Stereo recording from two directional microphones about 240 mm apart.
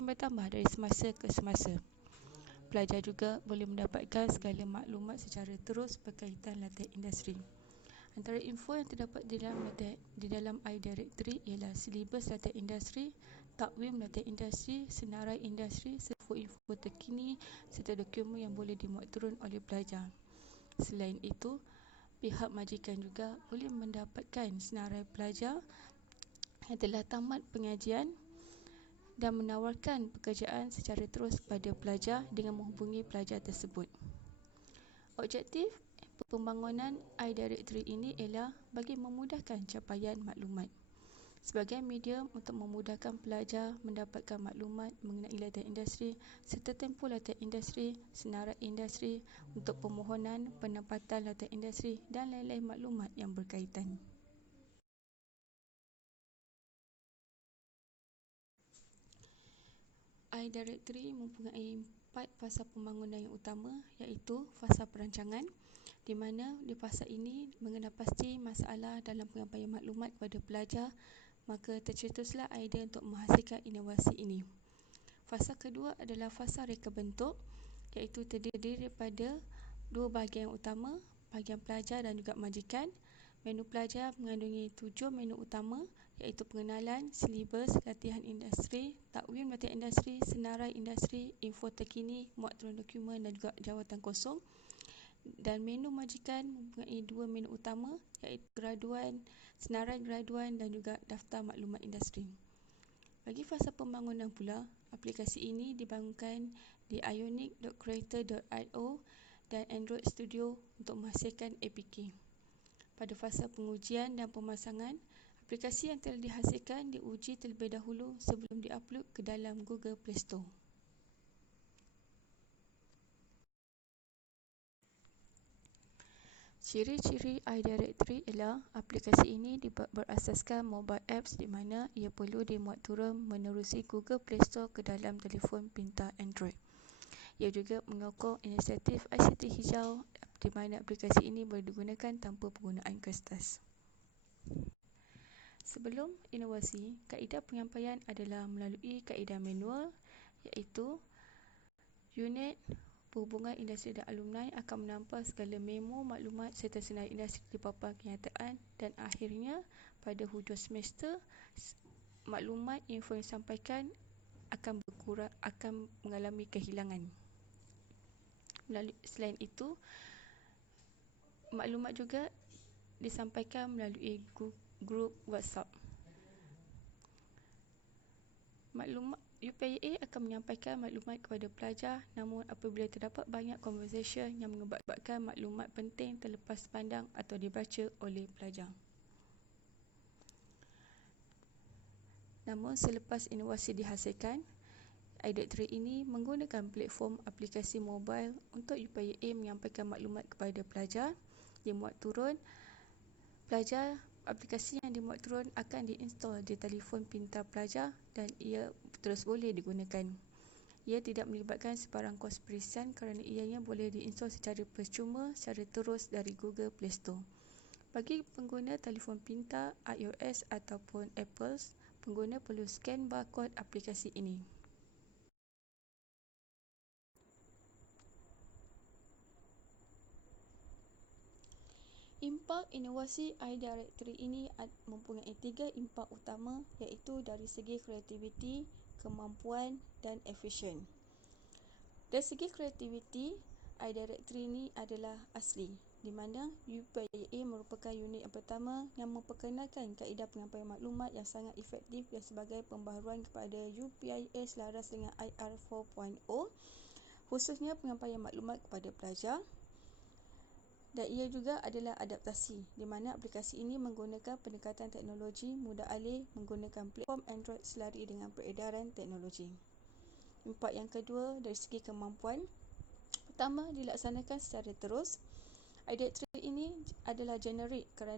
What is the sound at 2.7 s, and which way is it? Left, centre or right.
A woman's voice, right.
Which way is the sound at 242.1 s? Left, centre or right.
Centre.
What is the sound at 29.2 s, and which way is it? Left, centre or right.
Speech, right.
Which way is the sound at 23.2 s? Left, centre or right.
Right.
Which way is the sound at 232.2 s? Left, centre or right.
Centre.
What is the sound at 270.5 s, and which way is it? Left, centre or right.
Speech, centre.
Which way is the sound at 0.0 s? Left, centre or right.
Right.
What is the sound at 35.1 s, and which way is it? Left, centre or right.
A woman's voice, right.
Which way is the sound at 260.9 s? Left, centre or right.
Centre.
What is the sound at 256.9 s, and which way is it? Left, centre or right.
Speech, centre.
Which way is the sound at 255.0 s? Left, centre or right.
Centre.